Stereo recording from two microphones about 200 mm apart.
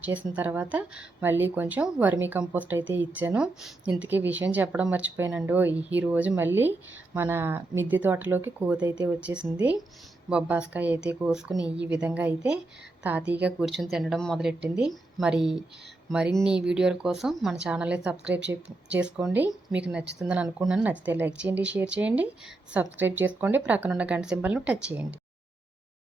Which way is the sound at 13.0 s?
5° right (ahead or behind).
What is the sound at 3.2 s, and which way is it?
Speech, 5° right (ahead or behind).